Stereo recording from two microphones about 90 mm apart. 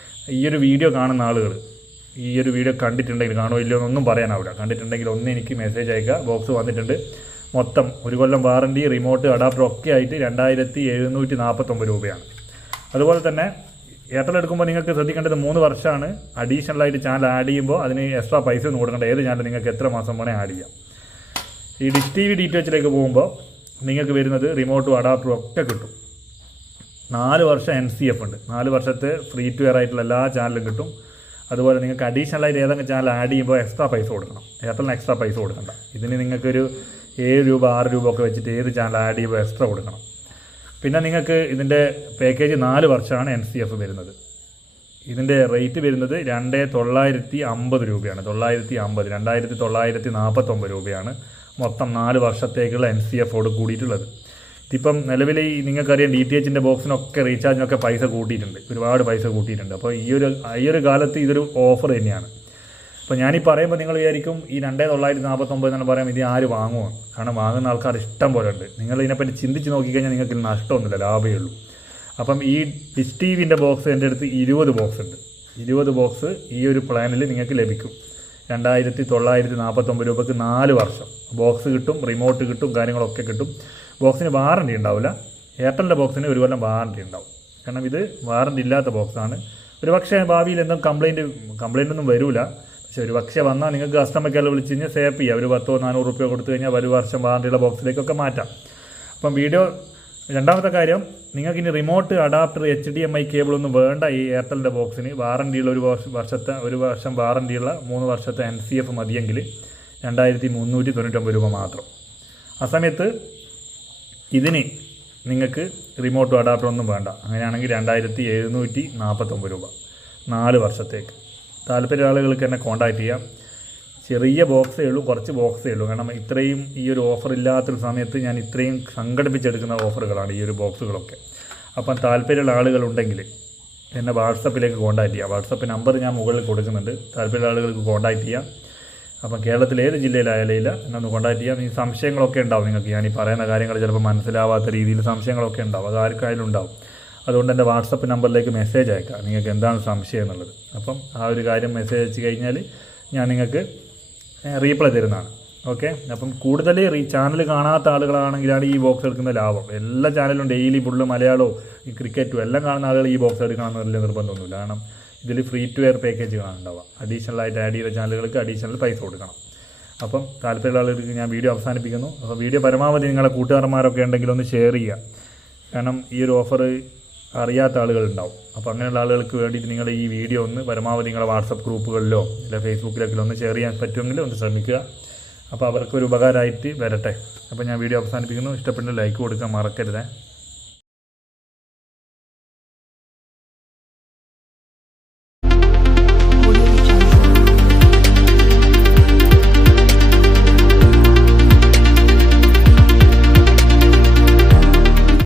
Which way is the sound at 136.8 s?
30° right (ahead or behind).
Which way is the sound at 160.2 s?
25° right (ahead or behind).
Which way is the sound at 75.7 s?
30° right (ahead or behind).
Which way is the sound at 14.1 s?
15° right (ahead or behind).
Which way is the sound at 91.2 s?
30° right (ahead or behind).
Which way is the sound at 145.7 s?
25° right (ahead or behind).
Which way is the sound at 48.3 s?
20° right (ahead or behind).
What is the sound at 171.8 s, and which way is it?
Speech, 50° right (ahead or behind).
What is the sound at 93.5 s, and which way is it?
A man's voice, 25° right (ahead or behind).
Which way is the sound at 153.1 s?
15° right (ahead or behind).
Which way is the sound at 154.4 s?
30° right (ahead or behind).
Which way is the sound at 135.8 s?
40° right (ahead or behind).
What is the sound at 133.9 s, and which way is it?
Speech, 25° right (ahead or behind).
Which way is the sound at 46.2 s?
5° right (ahead or behind).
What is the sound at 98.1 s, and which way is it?
A man's voice, 20° right (ahead or behind).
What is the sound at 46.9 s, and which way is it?
A man's voice, 15° right (ahead or behind).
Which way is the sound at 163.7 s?
30° right (ahead or behind).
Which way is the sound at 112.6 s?
30° right (ahead or behind).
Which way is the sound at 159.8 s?
40° right (ahead or behind).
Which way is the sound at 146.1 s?
10° right (ahead or behind).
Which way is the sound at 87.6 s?
30° right (ahead or behind).